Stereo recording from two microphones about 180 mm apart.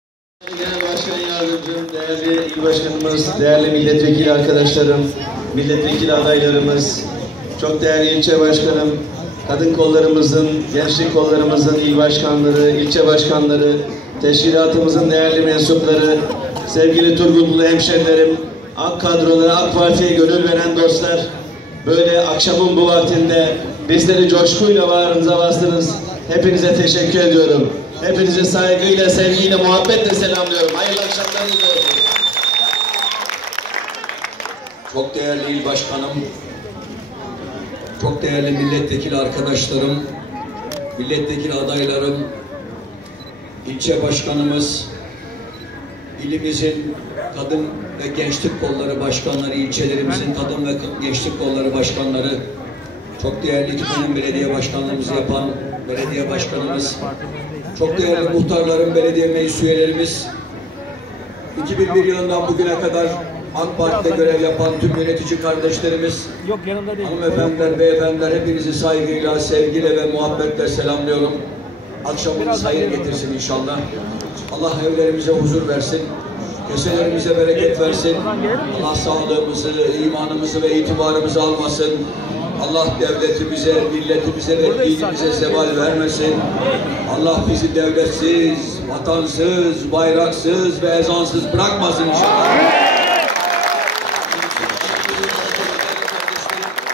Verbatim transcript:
Genel Başkan Yardımcım, değerli İl Başkanımız, değerli milletvekili arkadaşlarım, milletvekili adaylarımız, çok değerli ilçe başkanım, kadın kollarımızın, gençlik kollarımızın il başkanları, ilçe başkanları, teşkilatımızın değerli mensupları, sevgili Turgutlu hemşerilerim, AK kadroları, AK Parti'ye gönül veren dostlar, böyle akşamın bu vaktinde bizleri coşkuyla bağrınıza bastınız. Hepinize teşekkür ediyorum. Hepinizi saygıyla, sevgiyle, muhabbetle selamlıyorum. Hayırlı akşamlarınız olsun. Çok değerli il başkanım, çok değerli milletvekili arkadaşlarım, milletvekili adaylarım, ilçe başkanımız, ilimizin kadın ve gençlik kolları başkanları, ilçelerimizin kadın ve gençlik kolları başkanları, çok değerli iki dönem belediye başkanlığımızı yapan belediye başkanımız, çok değerli muhtarlarım, belediye meclis üyelerimiz, iki bin bir yılından bugüne kadar AK Parti'de görev yapan tüm yönetici kardeşlerimiz, Yok, hanımefendiler, beyefendiler, hepinizi saygıyla, sevgiyle ve muhabbetle selamlıyorum. Akşamınız hayır getirsin inşallah. Allah evlerimize huzur versin, keselerimize bereket versin. Allah sağlığımızı, imanımızı ve itibarımızı almasın. Allah devletimize, milletimize ve dinimize zeval vermesin. Allah bizi devletsiz, vatansız, bayraksız ve ezansız bırakmasın inşallah.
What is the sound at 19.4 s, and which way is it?
A man's voice, 25° right (ahead or behind).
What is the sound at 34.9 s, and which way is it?
A man's voice, 30° right (ahead or behind).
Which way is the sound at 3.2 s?
25° right (ahead or behind).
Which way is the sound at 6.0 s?
25° right (ahead or behind).